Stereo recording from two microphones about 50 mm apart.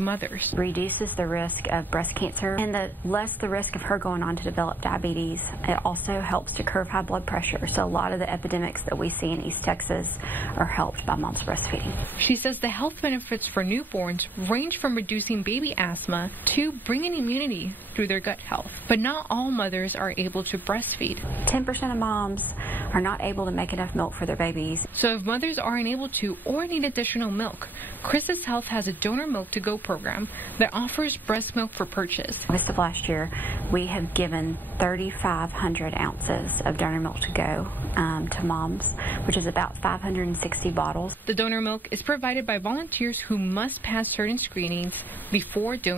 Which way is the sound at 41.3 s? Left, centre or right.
Left.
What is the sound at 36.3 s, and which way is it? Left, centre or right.
Speech, left.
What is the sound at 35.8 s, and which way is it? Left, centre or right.
Speech, left.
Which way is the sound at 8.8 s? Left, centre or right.
Left.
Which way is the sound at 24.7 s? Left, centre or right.
Left.